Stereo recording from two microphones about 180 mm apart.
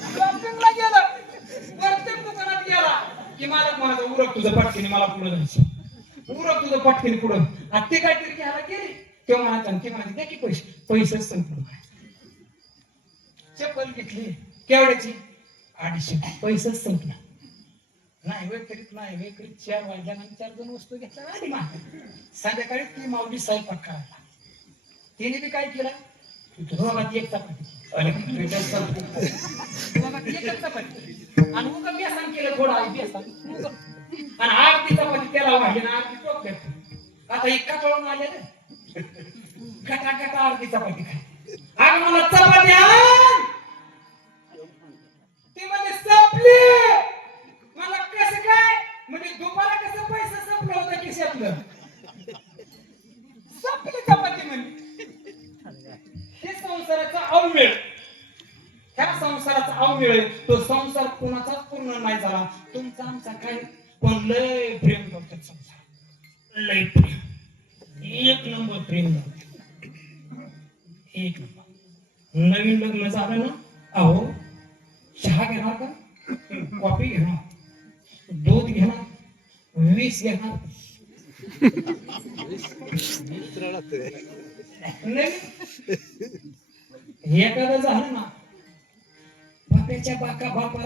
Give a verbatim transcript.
शॉपिंगला गेला प्रत्येक दुकानात गेला की मालक म्हणायचा उरक तुझं पटकीने मला पुढे जायचं उरक तुझं पटकीने पुढं आता ते काहीतरी घ्यायला गेले तेव्हा म्हणायचं ते म्हणायचे द्या की पैसे पैसेच संपूर्ण चप्पल घेतली केवढ्याची अडीचशे पैसेच संपला नाही वेळ करीत नाही वेळ करीत चार वाजल्यानंतर चार दोन वस्तू घेतल्या आधी मागे संध्याकाळी ती माऊली स्वयंपाक करायला तिने बी काय केलं दोघात एक चपाती दोघात एकच चपाती आणि उगा बेसन केलं थोडं आई बेसन आणि आरती चपाती त्याला वाढली ना आरती टोप घेतली आता इतका कळून आले रे गटा गटा आरती चपाती खाय आणि मला चपाती आण ती म्हणजे संपली मला कसं काय म्हणजे दुपारा कसं पैसा संपलं होतं खिशातलं संपली चपाती म्हणजे हे संसाराचा अवमेळ ह्या संसाराचा अवमेळ तो संसार कोणाचाच पूर्ण नाही झाला तुमचा आमचा काय पण लय प्रेम करतात संसार लय प्रेम एक नंबर प्रेम करतात एक नंबर नवीन लग्न झालं ना अहो चहा घेणार का कॉफी घेणार दूध घेणार वीस घेणार एखादं झालं ना बाप्याच्या बाका बापा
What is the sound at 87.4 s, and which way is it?
Music, 45° right (ahead or behind).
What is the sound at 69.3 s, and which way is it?
Music, 50° left (ahead or behind).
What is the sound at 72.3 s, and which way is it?
Music, 50° right (ahead or behind).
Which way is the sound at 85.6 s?
55° left (ahead or behind).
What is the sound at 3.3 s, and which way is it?
A man's voice, 45° right (ahead or behind).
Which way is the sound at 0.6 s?
Centre (ahead or behind).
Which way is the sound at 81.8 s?
70° left (ahead or behind).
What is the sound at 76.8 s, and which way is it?
Music, 45° right (ahead or behind).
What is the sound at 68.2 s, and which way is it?
Music, 45° right (ahead or behind).